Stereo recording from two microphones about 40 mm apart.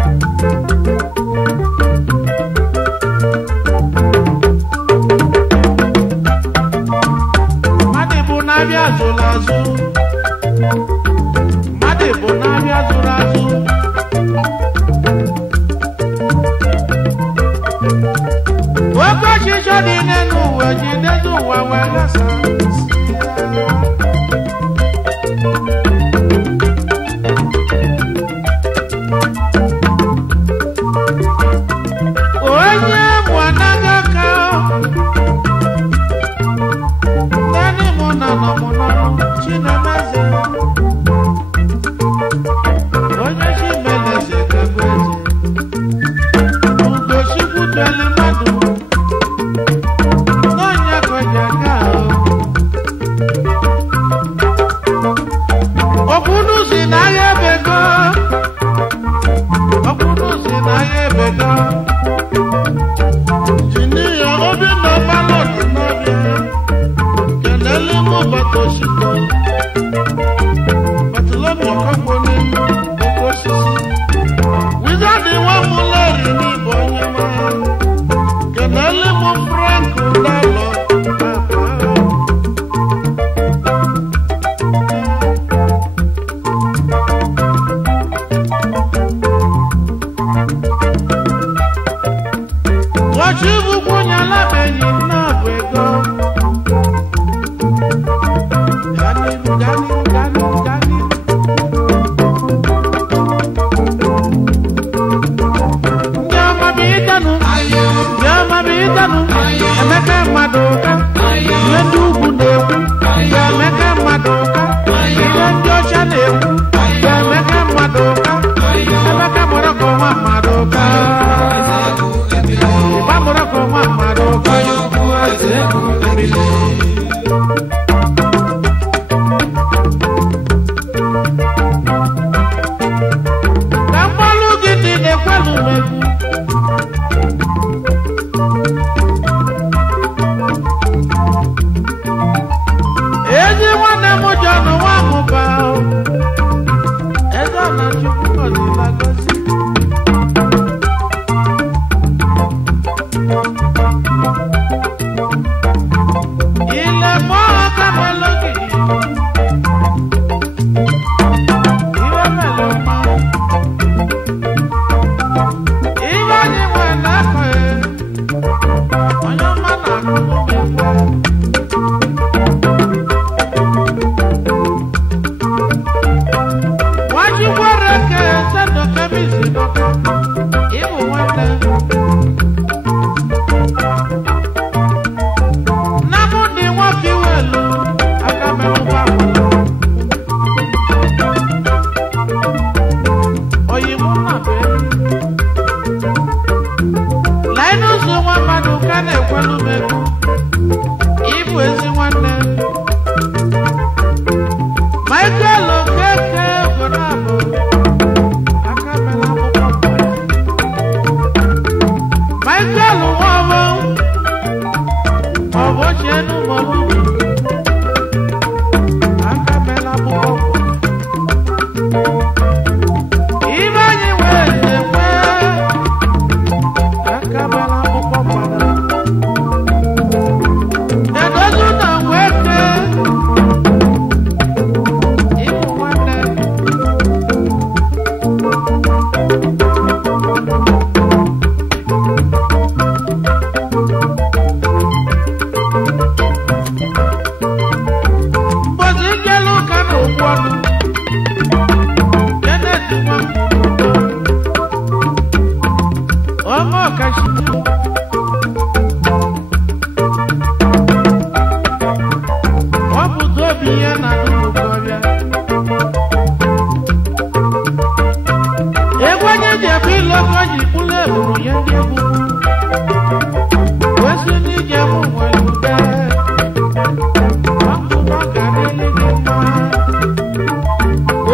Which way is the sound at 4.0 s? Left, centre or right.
Left.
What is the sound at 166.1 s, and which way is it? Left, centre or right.
Music, left.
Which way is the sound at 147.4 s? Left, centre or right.
Left.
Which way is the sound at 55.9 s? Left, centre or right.
Left.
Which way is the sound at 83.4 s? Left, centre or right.
Left.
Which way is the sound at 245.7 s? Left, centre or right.
Left.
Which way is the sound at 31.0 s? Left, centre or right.
Centre.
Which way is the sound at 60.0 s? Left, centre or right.
Left.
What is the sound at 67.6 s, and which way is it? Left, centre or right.
Music, left.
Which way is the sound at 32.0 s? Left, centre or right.
Left.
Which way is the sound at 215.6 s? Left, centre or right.
Left.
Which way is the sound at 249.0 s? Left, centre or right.
Left.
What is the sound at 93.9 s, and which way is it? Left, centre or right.
Music, left.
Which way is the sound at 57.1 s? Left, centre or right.
Left.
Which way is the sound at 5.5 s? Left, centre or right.
Left.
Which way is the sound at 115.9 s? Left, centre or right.
Left.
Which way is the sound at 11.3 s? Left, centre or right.
Left.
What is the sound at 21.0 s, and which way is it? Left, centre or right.
Music, left.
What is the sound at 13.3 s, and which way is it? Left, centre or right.
Music, left.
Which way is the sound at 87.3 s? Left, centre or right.
Left.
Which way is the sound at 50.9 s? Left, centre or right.
Left.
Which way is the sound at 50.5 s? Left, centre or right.
Centre.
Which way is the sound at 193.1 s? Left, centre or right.
Left.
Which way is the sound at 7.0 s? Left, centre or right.
Centre.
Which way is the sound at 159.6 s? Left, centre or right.
Left.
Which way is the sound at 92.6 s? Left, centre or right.
Left.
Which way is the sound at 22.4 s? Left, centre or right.
Centre.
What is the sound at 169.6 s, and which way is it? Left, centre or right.
Music, left.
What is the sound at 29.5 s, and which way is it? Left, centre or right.
Music, left.